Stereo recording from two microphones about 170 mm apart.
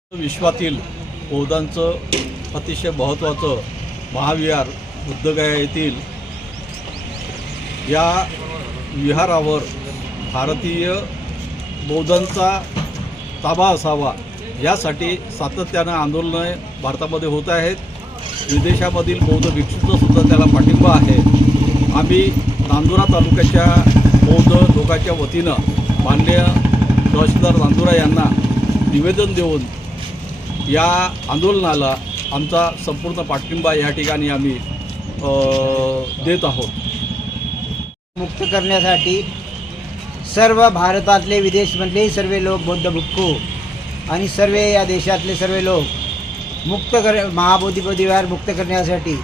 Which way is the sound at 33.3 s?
10° left (ahead or behind).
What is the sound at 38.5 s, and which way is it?
Speech, 10° left (ahead or behind).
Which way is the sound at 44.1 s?
10° left (ahead or behind).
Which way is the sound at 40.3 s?
10° left (ahead or behind).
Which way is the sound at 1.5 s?
10° left (ahead or behind).